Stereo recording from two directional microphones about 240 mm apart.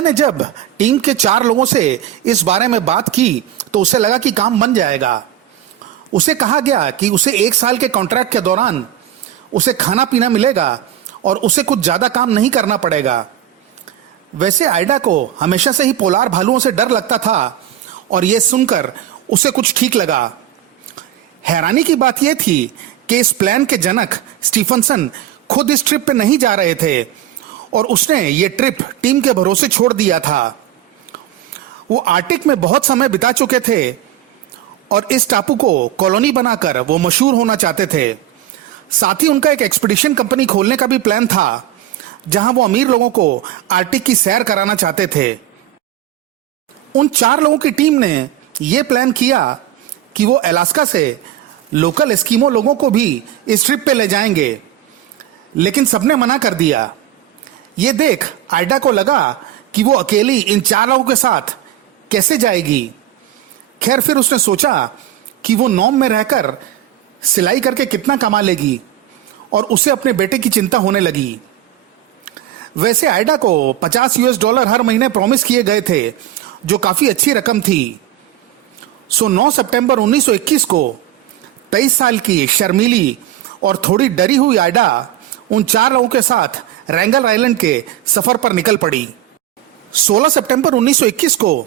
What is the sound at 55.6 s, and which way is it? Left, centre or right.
Speech, right.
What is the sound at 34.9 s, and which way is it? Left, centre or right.
Speech, right.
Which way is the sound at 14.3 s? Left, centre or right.
Right.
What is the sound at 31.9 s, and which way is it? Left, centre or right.
Speech, right.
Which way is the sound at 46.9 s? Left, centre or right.
Right.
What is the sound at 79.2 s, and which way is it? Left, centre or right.
Speech, right.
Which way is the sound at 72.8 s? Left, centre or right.
Right.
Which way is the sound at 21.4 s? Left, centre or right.
Right.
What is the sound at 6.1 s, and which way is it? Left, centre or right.
A man's voice, right.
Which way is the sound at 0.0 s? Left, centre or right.
Right.